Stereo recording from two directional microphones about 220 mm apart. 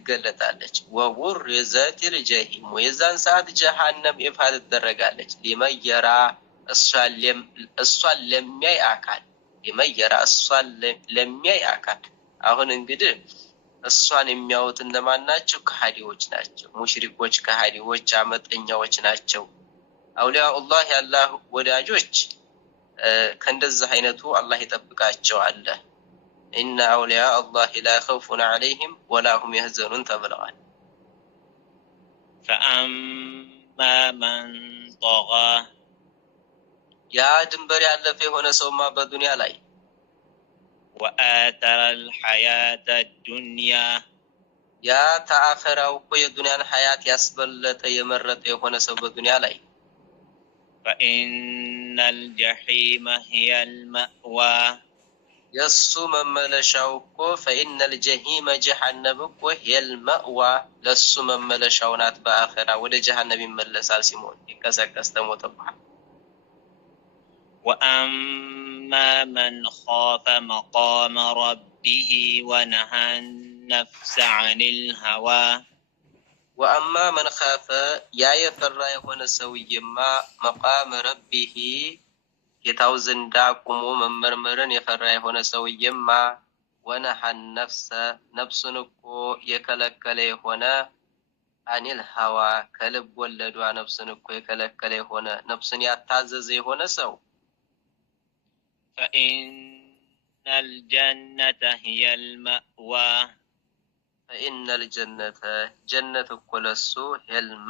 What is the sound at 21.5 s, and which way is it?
Speech, 50° left (ahead or behind).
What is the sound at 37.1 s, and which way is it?
Speech, 50° left (ahead or behind).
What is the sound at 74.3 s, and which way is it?
Speech, 50° left (ahead or behind).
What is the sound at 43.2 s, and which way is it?
A man's voice, 50° left (ahead or behind).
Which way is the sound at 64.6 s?
50° left (ahead or behind).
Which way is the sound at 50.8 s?
50° left (ahead or behind).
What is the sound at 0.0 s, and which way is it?
A man's voice, 50° left (ahead or behind).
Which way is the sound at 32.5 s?
50° left (ahead or behind).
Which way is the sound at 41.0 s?
50° left (ahead or behind).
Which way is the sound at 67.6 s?
50° left (ahead or behind).